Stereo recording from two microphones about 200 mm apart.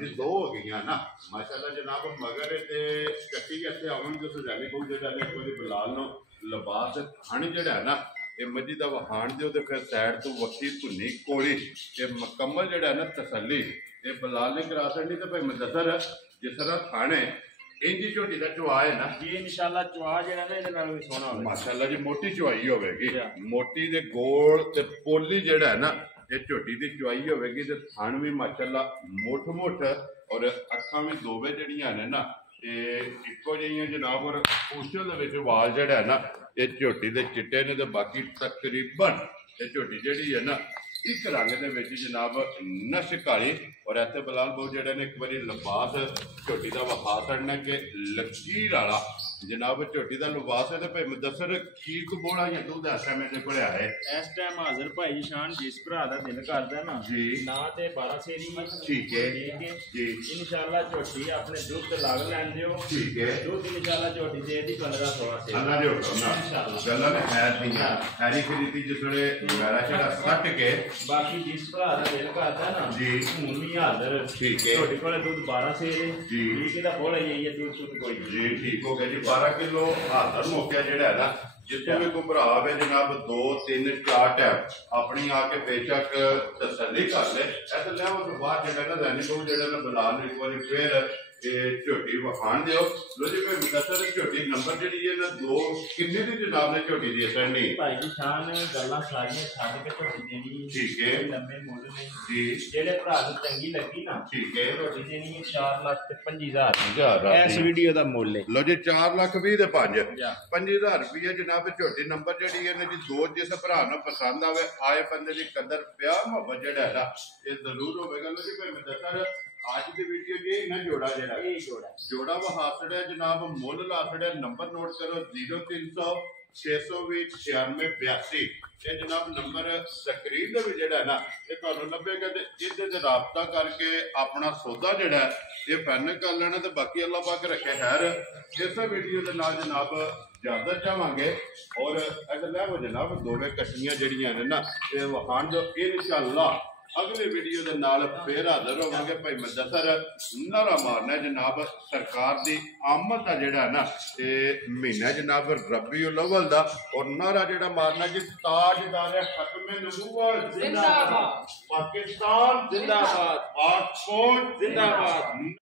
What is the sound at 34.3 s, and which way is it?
A man's voice, 15° left (ahead or behind).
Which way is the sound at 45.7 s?
15° left (ahead or behind).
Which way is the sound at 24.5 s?
35° right (ahead or behind).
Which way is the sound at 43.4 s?
30° left (ahead or behind).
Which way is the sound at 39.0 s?
15° left (ahead or behind).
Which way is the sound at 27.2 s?
Centre (ahead or behind).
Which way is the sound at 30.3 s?
65° left (ahead or behind).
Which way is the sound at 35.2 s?
35° left (ahead or behind).